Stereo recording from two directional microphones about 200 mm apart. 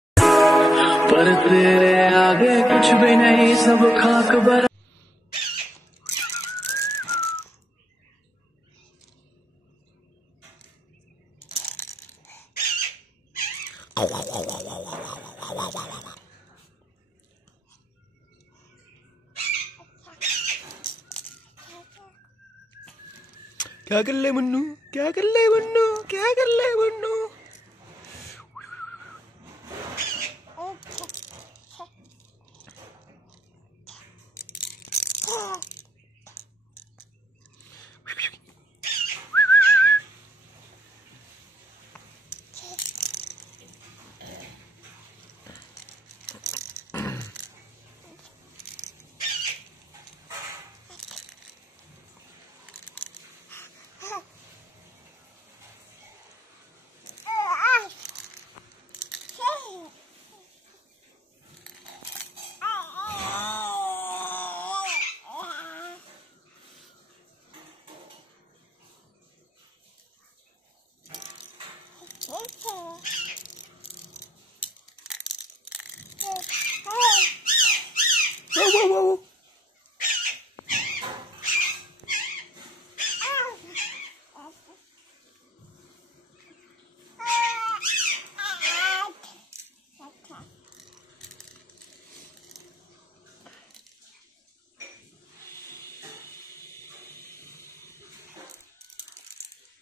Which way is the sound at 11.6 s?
10° left (ahead or behind).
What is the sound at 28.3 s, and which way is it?
Whistling, 10° left (ahead or behind).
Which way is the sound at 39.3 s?
10° left (ahead or behind).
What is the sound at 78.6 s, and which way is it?
Squawk, 10° left (ahead or behind).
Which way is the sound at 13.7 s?
20° left (ahead or behind).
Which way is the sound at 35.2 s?
15° left (ahead or behind).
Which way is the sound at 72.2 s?
5° left (ahead or behind).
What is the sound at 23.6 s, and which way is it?
Speech, 15° left (ahead or behind).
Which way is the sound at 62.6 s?
10° left (ahead or behind).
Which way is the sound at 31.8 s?
Centre (ahead or behind).